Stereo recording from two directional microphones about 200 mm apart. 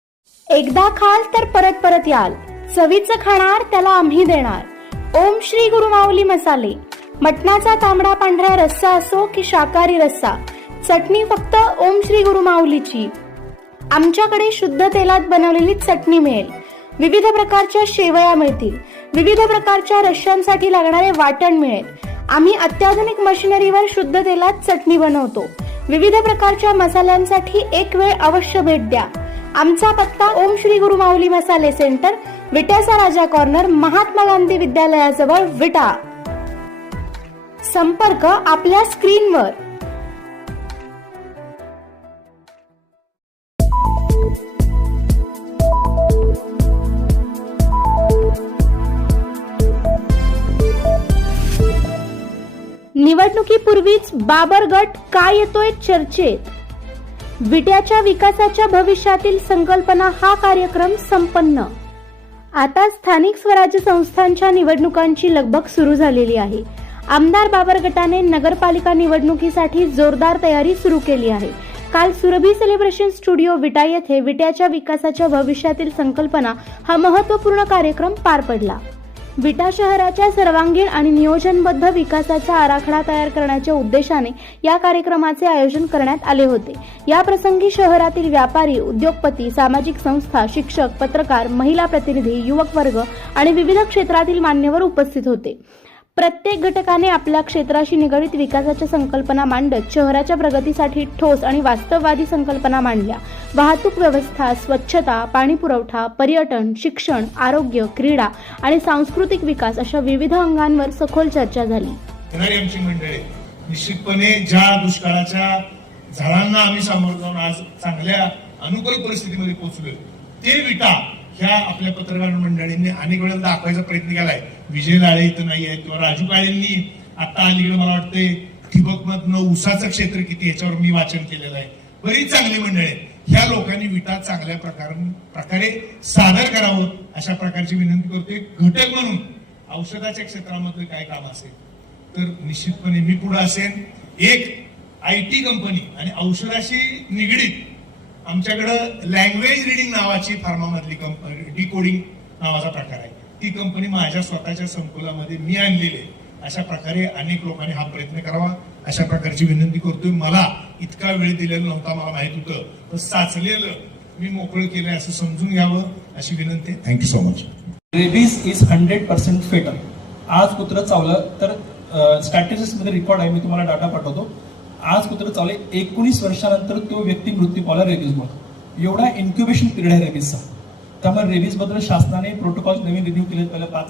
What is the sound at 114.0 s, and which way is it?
A man's voice, 60° right (ahead or behind).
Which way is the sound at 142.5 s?
60° right (ahead or behind).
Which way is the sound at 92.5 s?
Centre (ahead or behind).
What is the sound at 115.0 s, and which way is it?
A man's voice, 60° right (ahead or behind).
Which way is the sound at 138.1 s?
60° right (ahead or behind).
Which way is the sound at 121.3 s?
60° right (ahead or behind).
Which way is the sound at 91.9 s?
15° left (ahead or behind).